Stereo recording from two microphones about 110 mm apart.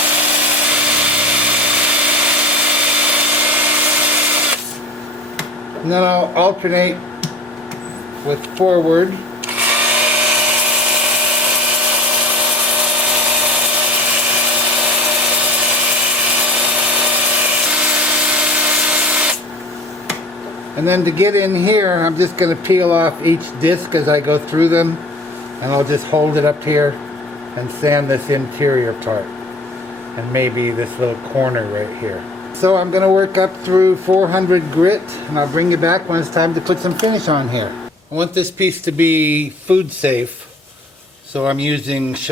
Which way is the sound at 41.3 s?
10° right (ahead or behind).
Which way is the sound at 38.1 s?
20° right (ahead or behind).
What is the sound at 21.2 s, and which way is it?
Speech, 20° right (ahead or behind).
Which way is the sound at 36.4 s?
40° right (ahead or behind).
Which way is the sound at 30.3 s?
25° right (ahead or behind).